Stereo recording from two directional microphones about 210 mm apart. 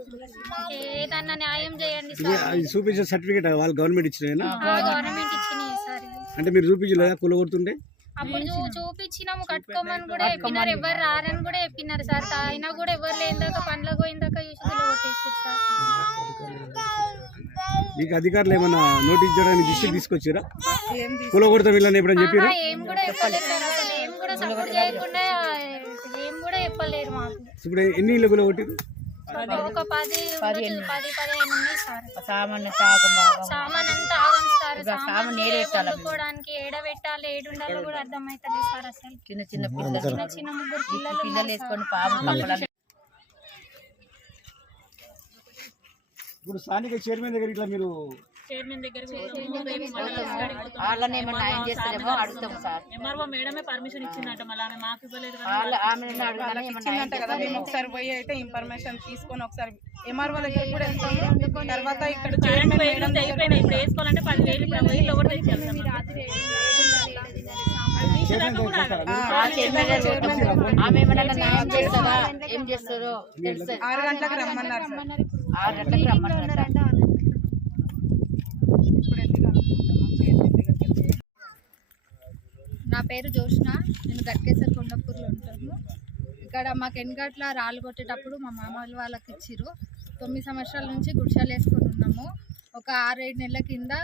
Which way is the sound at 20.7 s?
5° left (ahead or behind).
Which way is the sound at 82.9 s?
Centre (ahead or behind).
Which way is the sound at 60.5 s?
15° right (ahead or behind).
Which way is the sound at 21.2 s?
50° left (ahead or behind).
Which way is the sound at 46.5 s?
25° left (ahead or behind).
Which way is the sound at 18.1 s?
50° left (ahead or behind).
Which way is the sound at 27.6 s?
50° left (ahead or behind).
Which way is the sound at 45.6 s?
50° left (ahead or behind).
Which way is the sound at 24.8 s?
Centre (ahead or behind).